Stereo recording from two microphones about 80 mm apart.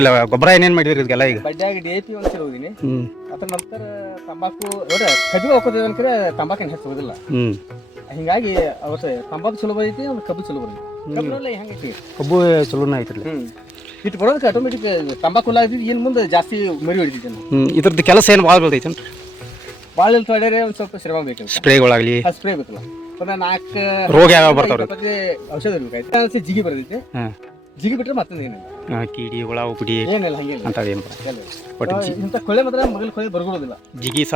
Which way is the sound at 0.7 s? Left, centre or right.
Left.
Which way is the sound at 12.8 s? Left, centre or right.
Left.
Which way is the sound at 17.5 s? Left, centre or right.
Left.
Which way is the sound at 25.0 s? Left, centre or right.
Left.